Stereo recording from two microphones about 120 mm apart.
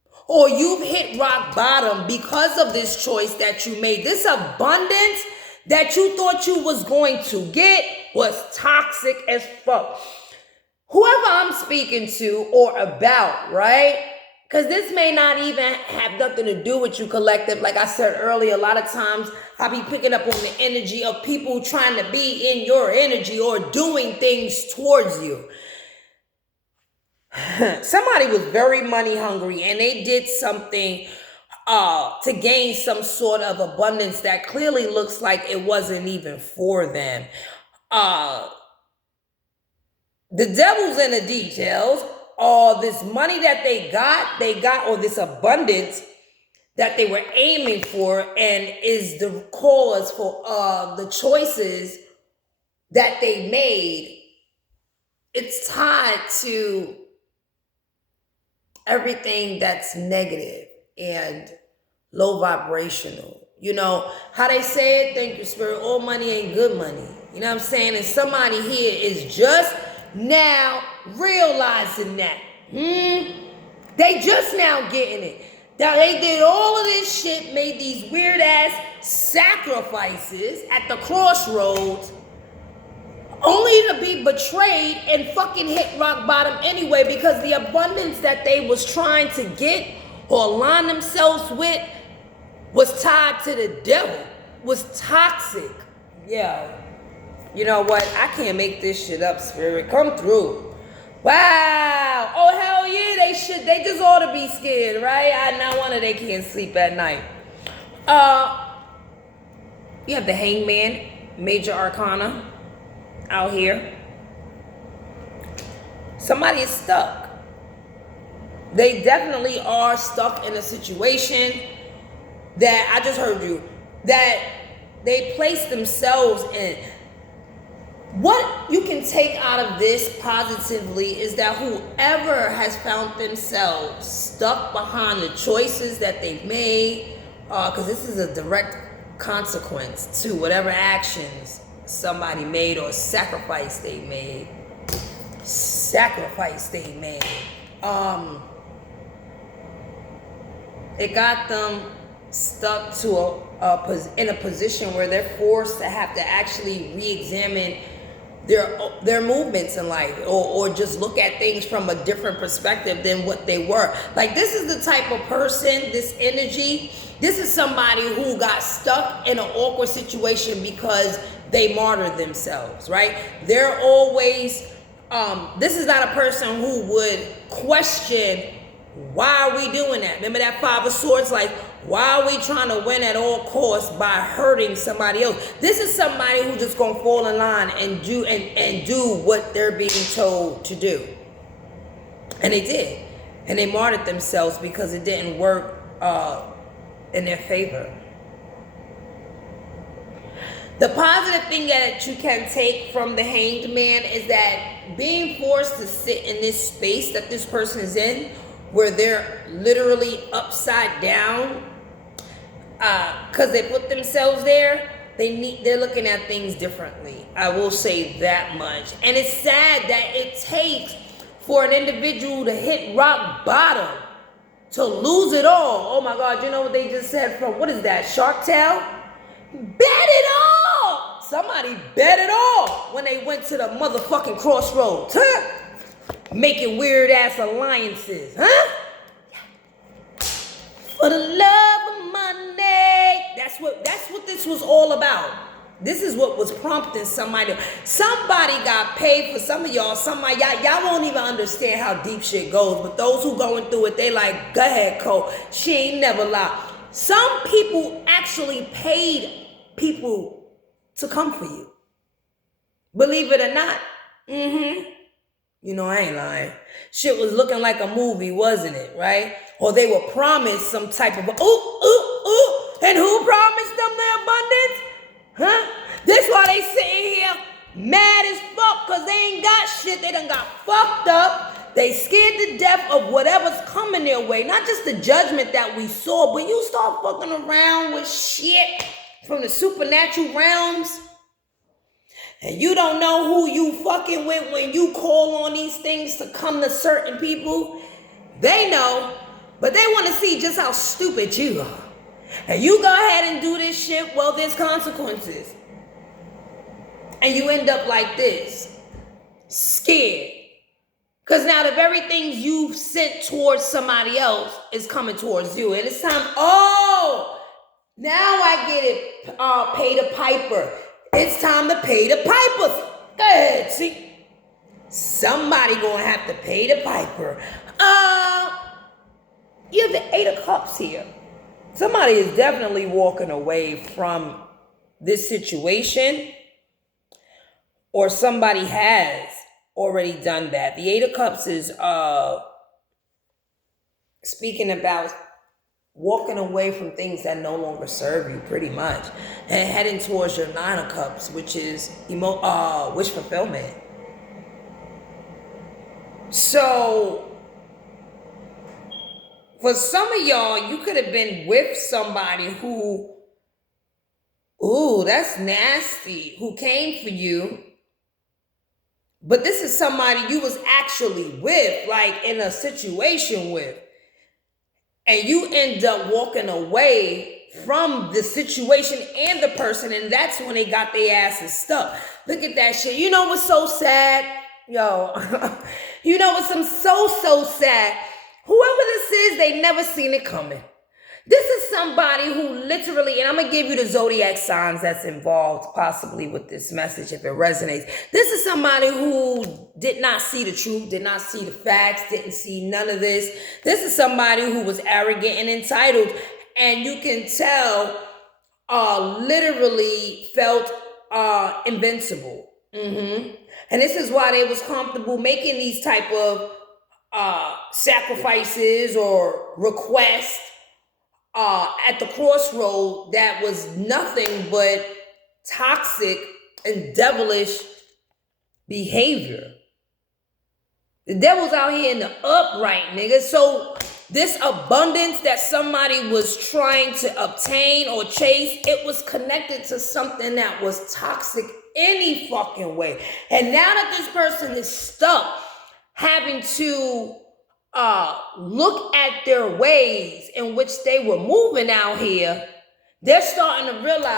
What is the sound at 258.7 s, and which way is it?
A woman's voice, 20° right (ahead or behind).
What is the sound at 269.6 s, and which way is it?
Speech, 20° right (ahead or behind).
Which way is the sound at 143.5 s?
20° right (ahead or behind).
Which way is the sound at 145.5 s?
25° right (ahead or behind).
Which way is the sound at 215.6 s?
25° right (ahead or behind).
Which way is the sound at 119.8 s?
25° right (ahead or behind).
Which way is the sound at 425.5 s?
20° right (ahead or behind).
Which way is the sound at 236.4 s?
25° right (ahead or behind).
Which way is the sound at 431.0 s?
20° right (ahead or behind).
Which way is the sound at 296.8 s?
30° right (ahead or behind).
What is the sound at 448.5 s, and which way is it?
Speech, 25° right (ahead or behind).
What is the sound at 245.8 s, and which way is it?
A woman's voice, 20° right (ahead or behind).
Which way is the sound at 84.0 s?
55° left (ahead or behind).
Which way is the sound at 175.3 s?
20° right (ahead or behind).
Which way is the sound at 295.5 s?
50° left (ahead or behind).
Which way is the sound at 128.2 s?
30° right (ahead or behind).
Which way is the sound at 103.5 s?
25° right (ahead or behind).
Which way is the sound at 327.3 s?
20° right (ahead or behind).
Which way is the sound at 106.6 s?
45° left (ahead or behind).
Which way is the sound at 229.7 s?
20° right (ahead or behind).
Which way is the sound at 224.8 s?
25° right (ahead or behind).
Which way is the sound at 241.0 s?
30° right (ahead or behind).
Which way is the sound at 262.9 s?
20° right (ahead or behind).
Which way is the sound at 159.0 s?
20° right (ahead or behind).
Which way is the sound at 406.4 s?
20° right (ahead or behind).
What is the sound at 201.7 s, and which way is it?
A man's voice, 25° right (ahead or behind).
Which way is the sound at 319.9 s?
20° right (ahead or behind).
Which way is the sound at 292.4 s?
30° right (ahead or behind).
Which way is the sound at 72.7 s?
25° right (ahead or behind).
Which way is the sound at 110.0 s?
25° right (ahead or behind).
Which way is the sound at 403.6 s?
20° right (ahead or behind).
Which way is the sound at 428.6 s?
20° right (ahead or behind).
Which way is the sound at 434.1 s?
20° right (ahead or behind).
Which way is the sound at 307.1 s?
20° right (ahead or behind).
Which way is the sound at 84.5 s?
25° right (ahead or behind).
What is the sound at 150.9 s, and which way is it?
A woman's voice, 20° right (ahead or behind).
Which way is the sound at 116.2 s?
15° right (ahead or behind).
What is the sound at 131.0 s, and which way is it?
A woman's voice, 25° right (ahead or behind).